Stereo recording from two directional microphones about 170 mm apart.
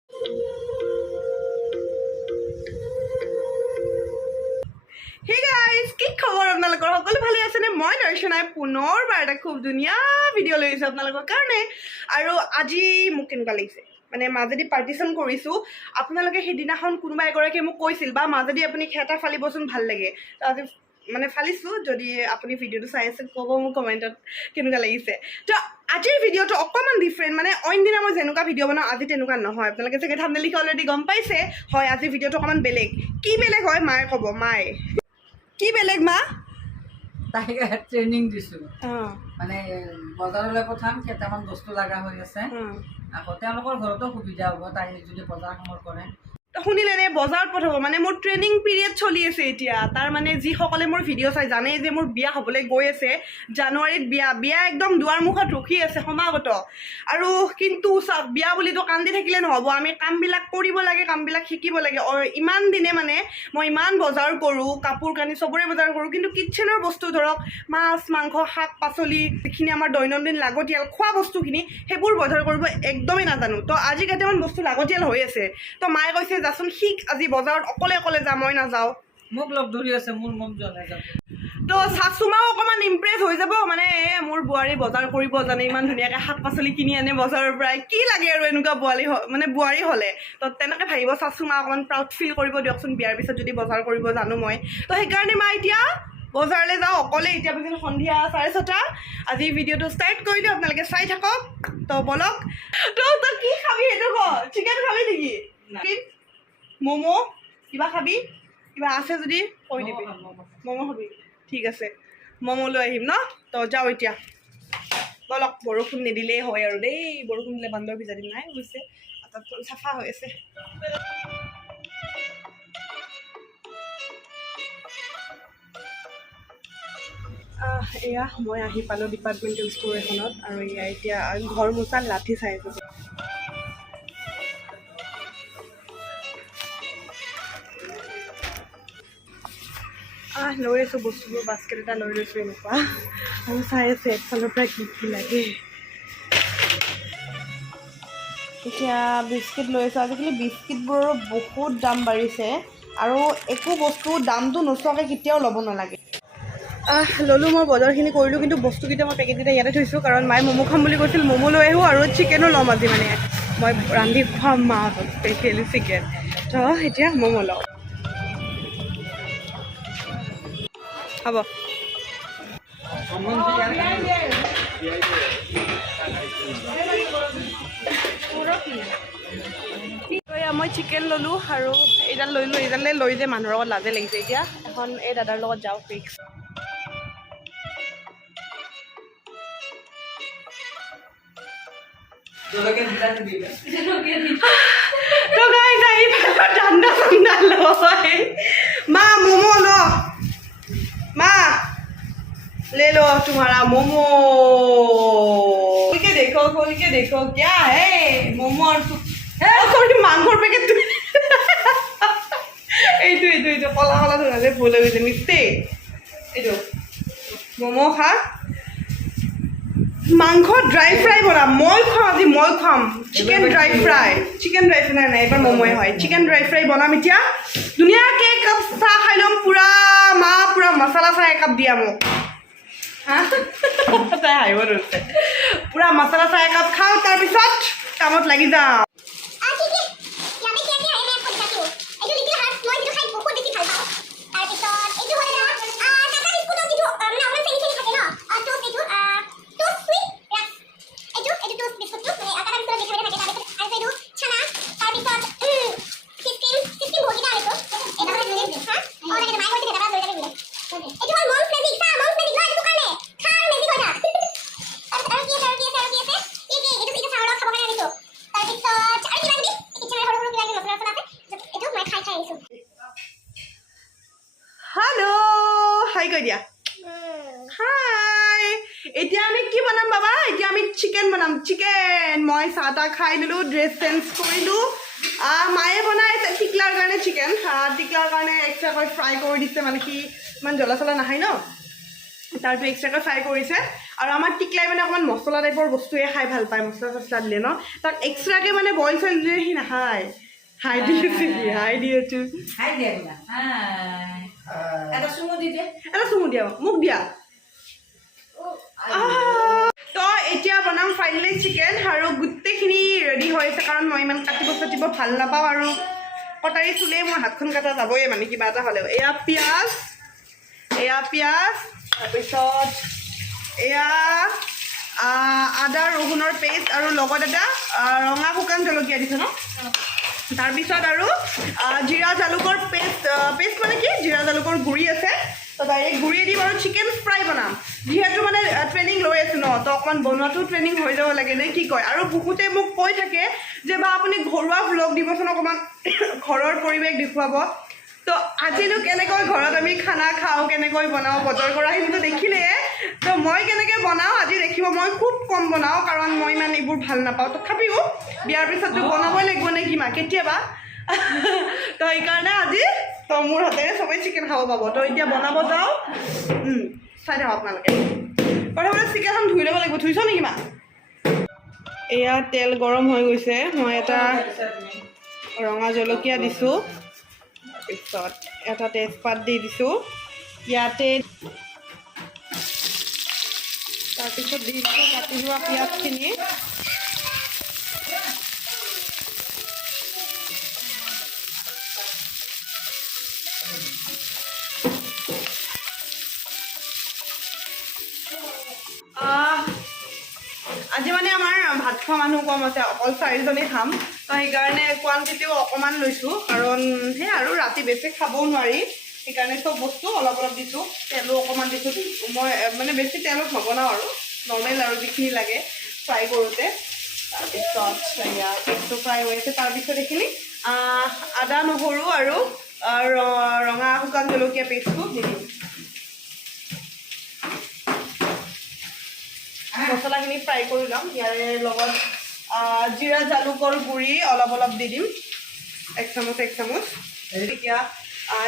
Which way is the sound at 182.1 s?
Centre (ahead or behind).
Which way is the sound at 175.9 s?
Centre (ahead or behind).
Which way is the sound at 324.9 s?
5° left (ahead or behind).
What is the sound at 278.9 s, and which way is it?
A woman's voice, 5° right (ahead or behind).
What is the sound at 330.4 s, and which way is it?
A man's voice, centre (ahead or behind).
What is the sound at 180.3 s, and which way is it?
Speech, 10° left (ahead or behind).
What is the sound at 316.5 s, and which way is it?
A woman's voice, 5° right (ahead or behind).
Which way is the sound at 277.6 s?
5° right (ahead or behind).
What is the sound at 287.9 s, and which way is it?
A woman's voice, 15° left (ahead or behind).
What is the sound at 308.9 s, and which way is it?
A woman's voice, 5° left (ahead or behind).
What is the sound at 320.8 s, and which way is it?
A woman's voice, centre (ahead or behind).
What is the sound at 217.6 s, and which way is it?
A woman's voice, 5° right (ahead or behind).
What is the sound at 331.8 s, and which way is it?
A man's voice, 5° right (ahead or behind).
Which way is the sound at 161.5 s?
5° right (ahead or behind).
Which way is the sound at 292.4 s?
5° right (ahead or behind).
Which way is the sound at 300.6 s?
Centre (ahead or behind).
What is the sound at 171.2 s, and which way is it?
Music, 5° left (ahead or behind).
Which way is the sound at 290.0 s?
5° right (ahead or behind).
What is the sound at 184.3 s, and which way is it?
Speech, 15° left (ahead or behind).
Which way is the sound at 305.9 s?
5° right (ahead or behind).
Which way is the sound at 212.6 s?
Centre (ahead or behind).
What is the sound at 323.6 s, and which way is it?
Speech, 10° right (ahead or behind).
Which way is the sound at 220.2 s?
5° right (ahead or behind).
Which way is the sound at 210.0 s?
Centre (ahead or behind).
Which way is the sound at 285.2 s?
Centre (ahead or behind).